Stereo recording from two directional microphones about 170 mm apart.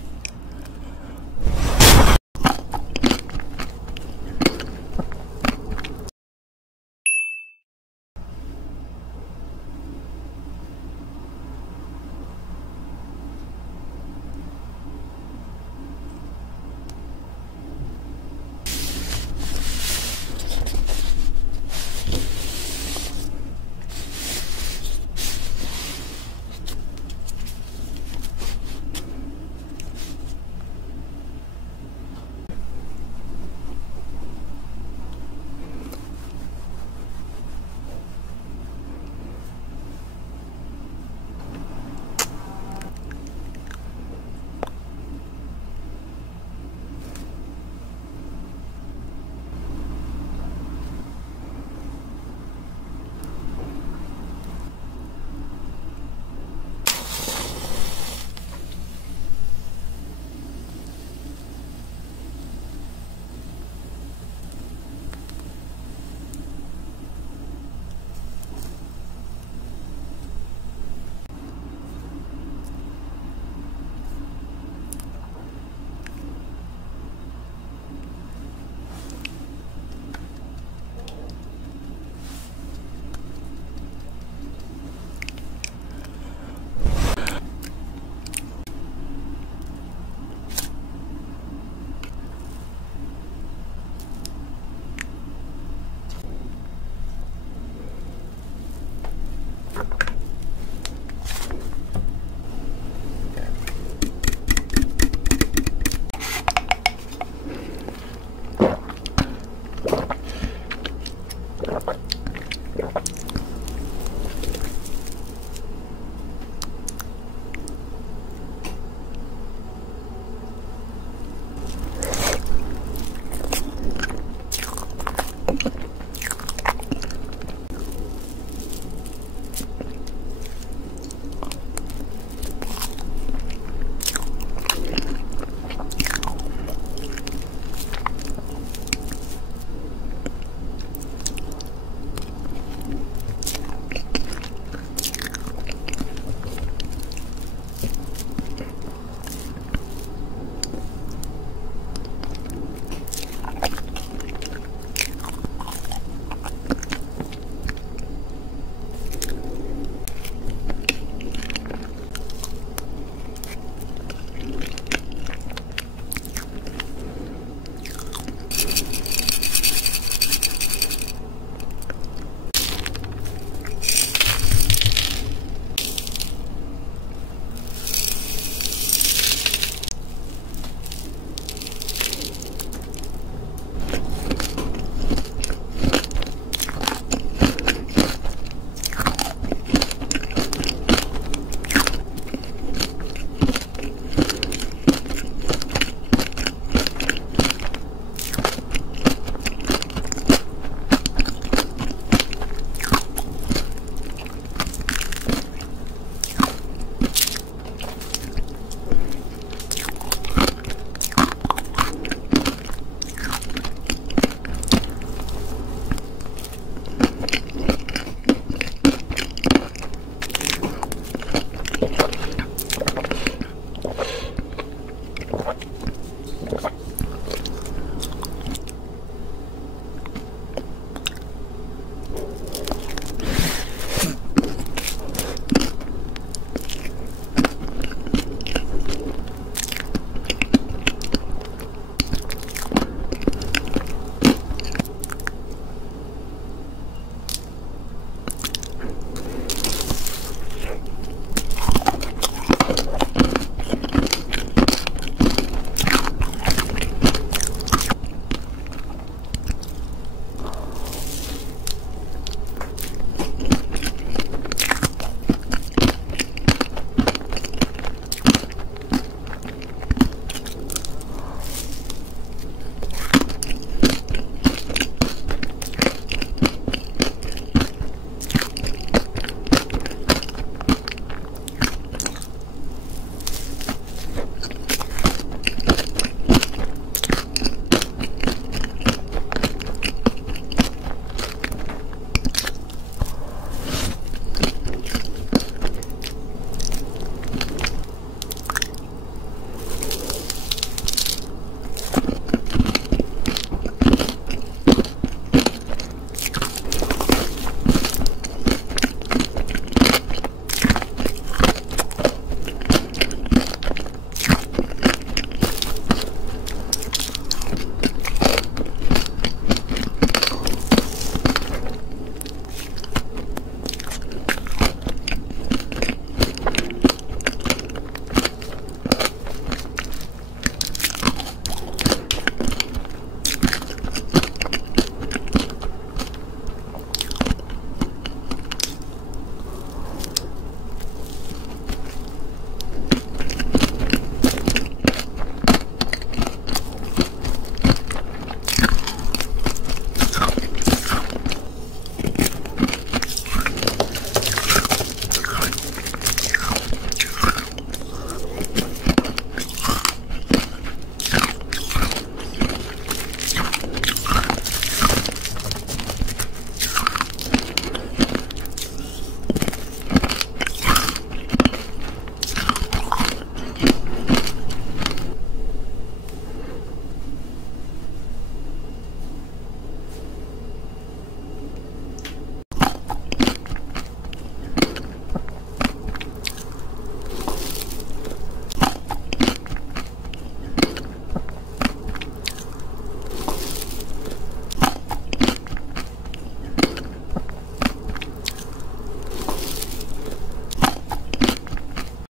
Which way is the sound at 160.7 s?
10° right (ahead or behind).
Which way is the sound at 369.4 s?
10° right (ahead or behind).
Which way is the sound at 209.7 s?
5° right (ahead or behind).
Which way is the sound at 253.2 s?
10° right (ahead or behind).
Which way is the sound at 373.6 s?
5° left (ahead or behind).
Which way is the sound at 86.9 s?
Centre (ahead or behind).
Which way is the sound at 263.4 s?
10° right (ahead or behind).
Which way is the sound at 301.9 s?
15° right (ahead or behind).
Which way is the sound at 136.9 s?
10° right (ahead or behind).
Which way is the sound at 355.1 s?
10° right (ahead or behind).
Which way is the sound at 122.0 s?
15° right (ahead or behind).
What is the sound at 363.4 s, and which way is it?
Biting, 5° right (ahead or behind).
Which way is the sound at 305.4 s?
20° right (ahead or behind).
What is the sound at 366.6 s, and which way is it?
Crunch, 10° right (ahead or behind).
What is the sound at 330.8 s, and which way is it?
Crunch, 10° right (ahead or behind).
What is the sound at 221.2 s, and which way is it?
Biting, 5° right (ahead or behind).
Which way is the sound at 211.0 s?
10° right (ahead or behind).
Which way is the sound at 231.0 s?
10° right (ahead or behind).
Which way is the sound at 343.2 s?
10° right (ahead or behind).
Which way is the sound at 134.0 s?
10° right (ahead or behind).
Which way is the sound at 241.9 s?
10° right (ahead or behind).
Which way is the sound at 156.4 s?
15° right (ahead or behind).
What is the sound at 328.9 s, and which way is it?
Biting, 15° right (ahead or behind).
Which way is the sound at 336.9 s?
5° right (ahead or behind).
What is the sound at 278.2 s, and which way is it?
Crunch, 10° right (ahead or behind).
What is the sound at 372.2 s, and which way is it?
Biting, 5° right (ahead or behind).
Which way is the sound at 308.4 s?
10° right (ahead or behind).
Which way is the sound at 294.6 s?
10° right (ahead or behind).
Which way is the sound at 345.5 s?
5° left (ahead or behind).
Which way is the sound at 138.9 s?
10° right (ahead or behind).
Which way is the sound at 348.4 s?
10° left (ahead or behind).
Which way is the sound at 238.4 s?
10° right (ahead or behind).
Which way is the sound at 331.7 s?
10° right (ahead or behind).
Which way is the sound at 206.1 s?
15° right (ahead or behind).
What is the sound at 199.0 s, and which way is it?
Crunch, 10° right (ahead or behind).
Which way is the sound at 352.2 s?
15° right (ahead or behind).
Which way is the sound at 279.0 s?
10° right (ahead or behind).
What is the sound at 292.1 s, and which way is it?
Biting, 5° right (ahead or behind).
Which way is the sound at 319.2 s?
10° left (ahead or behind).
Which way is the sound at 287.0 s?
5° right (ahead or behind).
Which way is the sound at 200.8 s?
10° right (ahead or behind).